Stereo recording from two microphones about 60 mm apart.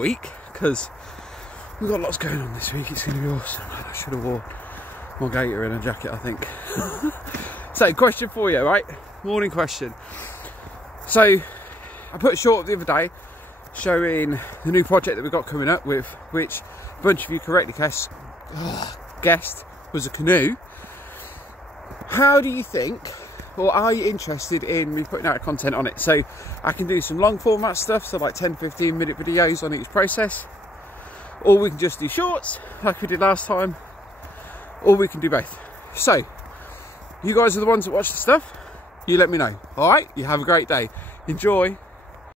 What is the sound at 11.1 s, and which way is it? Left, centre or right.
Speech, left.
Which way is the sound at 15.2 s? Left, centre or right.
Left.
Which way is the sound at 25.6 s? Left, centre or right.
Left.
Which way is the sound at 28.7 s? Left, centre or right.
Left.